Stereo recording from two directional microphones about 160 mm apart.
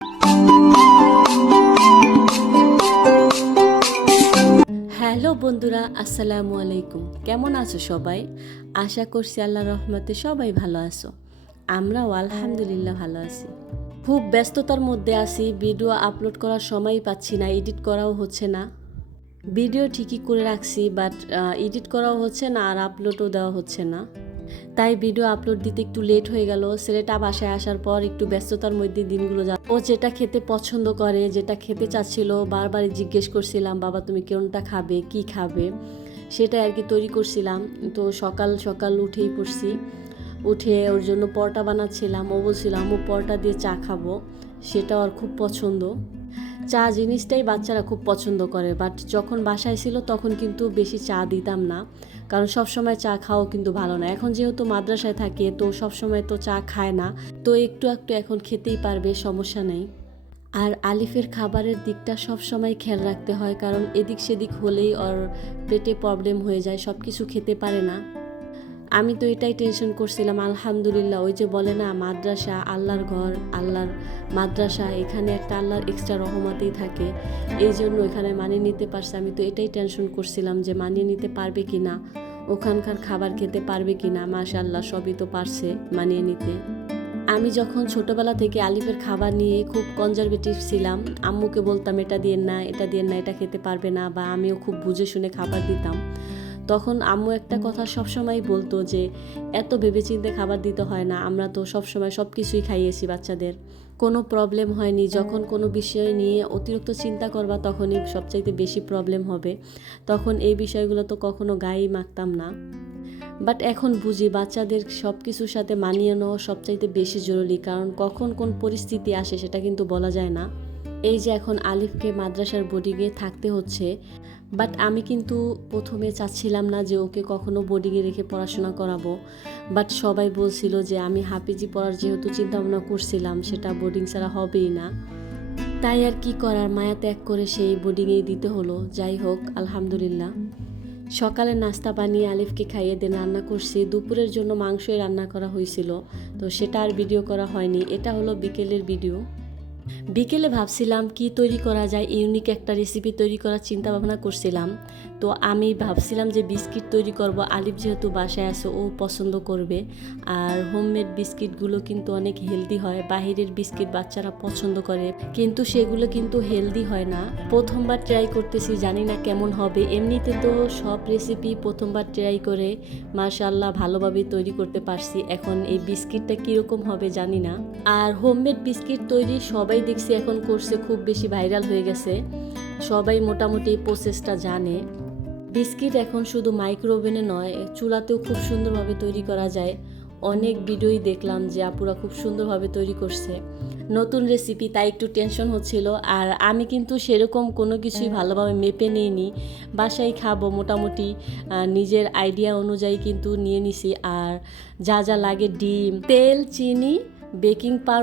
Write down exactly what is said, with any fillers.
Hello বন্ধুরা, আসসালামু আলাইকুম। কেমন আছো সবাই? আশা করছি আল্লাহর রহমতে সবাই ভালো আছো। আমরাও আলহামদুলিল্লাহ ভালো আছি। খুব ব্যস্ততার মধ্যে আছি, ভিডিও আপলোড করার সময় পাচ্ছি না, এডিট করাও হচ্ছে না। ভিডিও ঠিকই করে রাখছি, বাট এডিট করাও হচ্ছে না আর আপলোডও দেওয়া হচ্ছে না। তাই ভিডিও আপলোড দিতে একটু লেট হয়ে গেল। ছেলেটা বাসায় আসার পর একটু ব্যস্ততার মধ্যে দিনগুলো যা ও যেটা খেতে পছন্দ করে, যেটা খেতে চাচ্ছিল, বারবার জিজ্ঞেস করছিলাম, বাবা তুমি কোনটা খাবে, কি খাবে, সেটা আর কি তৈরি করছিলাম। তো সকাল সকাল উঠেই পড়ছি, উঠে ওর জন্য পরোটা বানাচ্ছিলাম। ও বলছিলাম ও পরোটা দিয়ে চা খাবো, সেটা ওর খুব পছন্দ। চা জিনিসটাই বাচ্চারা খুব পছন্দ করে, বাট যখন বাসায় ছিল তখন কিন্তু বেশি চা দিতাম না, কারণ সবসময় চা খাওয়া কিন্তু ভালো না। এখন যেহেতু মাদ্রাসায় থাকে তো সবসময় তো চা খায় না, তো একটু একটু এখন খেতেই পারবে, সমস্যা নেই। আর আলিফের খাবারের দিকটা সব সময় খেয়াল রাখতে হয়, কারণ এদিক সেদিক হলেই ওর পেটে প্রবলেম হয়ে যায়, সব কিছু খেতে পারে না। আমি তো এটাই টেনশন করছিলাম। আলহামদুলিল্লাহ, ওই যে বলে না মাদ্রাসা আল্লাহর ঘর, আল্লাহর মাদ্রাসা, এখানে একটা আল্লাহর এক্সট্রা রহমতেই থাকে, এই জন্য এখানে মানিয়ে নিতে পারছে। আমি তো এটাই টেনশন করছিলাম যে মানিয়ে নিতে পারবে কি না, ওখানকার খাবার খেতে পারবে কি না। মাশাআল্লাহ সবই তো পারছে মানিয়ে নিতে। আমি যখন ছোটোবেলা থেকে আলিফের খাবার নিয়ে খুব কনজারভেটিভ ছিলাম, আম্মুকে বলতাম এটা দিয়ে না, এটা দিয়ে না, এটা খেতে পারবে না, বা আমিও খুব বুঝে শুনে খাবার দিতাম। তখন আম্মু একটা কথা সবসময় বলতো যে এত ভেবেচিন্তে খাবার দিতে হয় না, আমরা তো সবসময় সব কিছুই খাইয়েছি বাচ্চাদের, কোনো প্রবলেম হয়নি। যখন কোনো বিষয় নিয়ে অতিরিক্ত চিন্তা করবা তখনই সবচাইতে বেশি প্রবলেম হবে, তখন এই বিষয়গুলো তো কখনো গায়েই মাখতাম না। বাট এখন বুঝি বাচ্চাদের সব কিছুর সাথে মানিয়ে নেওয়া সবচাইতে বেশি জরুরি, কারণ কখন কোন পরিস্থিতি আসে সেটা কিন্তু বলা যায় না। এই যে এখন আলিফকে মাদ্রাসার বোর্ডিংয়ে থাকতে হচ্ছে, বাট আমি কিন্তু প্রথমে চাচ্ছিলাম না যে ওকে কখনো বোর্ডিংয়ে রেখে পড়াশোনা করাবো, বাট সবাই বলছিল যে আমি হাফিজি পড়ার যেহেতু চিন্তা ভাবনা করছিলাম, সেটা বোর্ডিং ছাড়া হবেই না। তাই আর কি করার, মায়া ত্যাগ করে সেই বোর্ডিংয়েই দিতে হলো। যাই হোক আলহামদুলিল্লাহ। সকালে নাস্তা বানিয়ে আলিফকে খাইয়ে দেন রান্না করছি। দুপুরের জন্য মাংসই রান্না করা হয়েছিল, তো সেটা আর ভিডিও করা হয়নি। এটা হলো বিকেলের ভিডিও। বিকেলে ভাবছিলাম কি তৈরি করা যায়, ইউনিক একটা রেসিপি তৈরি করার চিন্তা ভাবনা করছিলাম। তো আমি ভাবছিলাম যে বিস্কিট তৈরি করব, আলিফ যেহেতু বাসায় আছে ও পছন্দ করবে। আর হোমমেড বিস্কিটগুলো কিন্তু অনেক হেলদি হয়, বাহিরের বিস্কিট বাচ্চারা পছন্দ করে কিন্তু সেগুলো কিন্তু হেলদি হয় না। প্রথমবার ট্রাই করতেছি, জানি না কেমন হবে। এমনিতে তো সব রেসিপি প্রথমবার ট্রাই করে মাশাআল্লাহ ভালোভাবে তৈরি করতে পারছি, এখন এই বিস্কিটটা কীরকম হবে জানি না। আর হোমমেড বিস্কিট তৈরি সবাই দেখছি এখন করছে, খুব বেশি ভাইরাল হয়ে গেছে, সবাই মোটামুটি এই প্রসেসটা জানে। বিস্কিট এখন শুধু মাইক্রোওভেনে নয়, চুলাতেও খুব সুন্দরভাবে তৈরি করা যায়। অনেক ভিডিওই দেখলাম যে আপুরা খুব সুন্দরভাবে তৈরি করছে, নতুন রেসিপি, তাই একটু টেনশন হচ্ছিল। আর আমি কিন্তু সেরকম কোনো কিছুই ভালোভাবে মেপে নিইনি, বাসায় খাবো মোটামুটি নিজের আইডিয়া অনুযায়ী কিন্তু নিয়ে নিছি। আর যা যা লাগে ডিম, তেল, চিনি, বেকিং পাউডার,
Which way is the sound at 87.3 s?
50° right (ahead or behind).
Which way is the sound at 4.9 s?
55° right (ahead or behind).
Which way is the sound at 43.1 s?
45° right (ahead or behind).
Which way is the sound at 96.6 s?
45° right (ahead or behind).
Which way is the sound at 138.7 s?
45° right (ahead or behind).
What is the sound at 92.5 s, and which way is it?
Music, 50° right (ahead or behind).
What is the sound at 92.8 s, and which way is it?
A woman's voice, 50° right (ahead or behind).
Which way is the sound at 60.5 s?
55° right (ahead or behind).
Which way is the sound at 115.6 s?
45° right (ahead or behind).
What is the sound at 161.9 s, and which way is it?
A woman's voice, 45° right (ahead or behind).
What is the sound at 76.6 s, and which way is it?
A woman's voice, 50° right (ahead or behind).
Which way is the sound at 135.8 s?
50° right (ahead or behind).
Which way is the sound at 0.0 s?
Centre (ahead or behind).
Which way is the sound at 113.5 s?
50° right (ahead or behind).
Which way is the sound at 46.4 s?
45° right (ahead or behind).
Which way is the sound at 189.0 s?
40° right (ahead or behind).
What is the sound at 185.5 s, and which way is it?
A woman's voice, 45° right (ahead or behind).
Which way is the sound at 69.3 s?
50° right (ahead or behind).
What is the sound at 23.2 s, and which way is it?
Speech, 50° right (ahead or behind).